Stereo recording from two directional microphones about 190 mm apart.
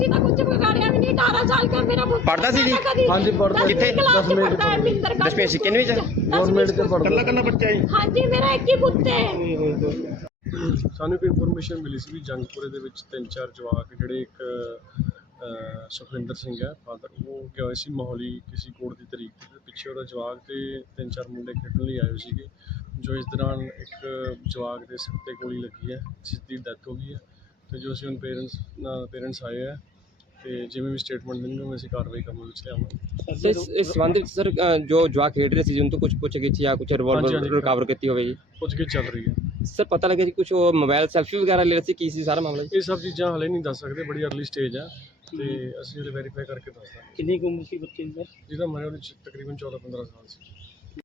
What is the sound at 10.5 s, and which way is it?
Speech, 5° right (ahead or behind).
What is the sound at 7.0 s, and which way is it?
Speech, 55° right (ahead or behind).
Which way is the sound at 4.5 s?
30° right (ahead or behind).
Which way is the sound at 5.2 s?
15° right (ahead or behind).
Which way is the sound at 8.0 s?
35° right (ahead or behind).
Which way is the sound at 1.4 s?
30° right (ahead or behind).